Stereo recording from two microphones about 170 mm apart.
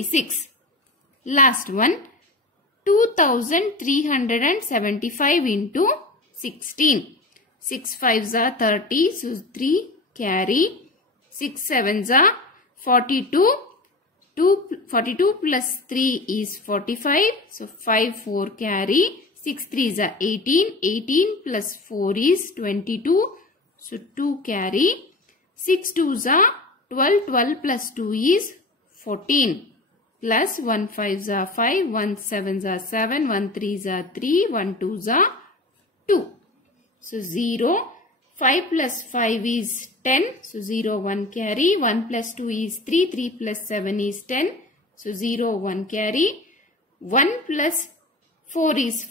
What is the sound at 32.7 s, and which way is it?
A woman's voice, 55° left (ahead or behind).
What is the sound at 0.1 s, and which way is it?
A woman's voice, 45° left (ahead or behind).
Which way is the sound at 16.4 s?
55° left (ahead or behind).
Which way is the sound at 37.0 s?
50° left (ahead or behind).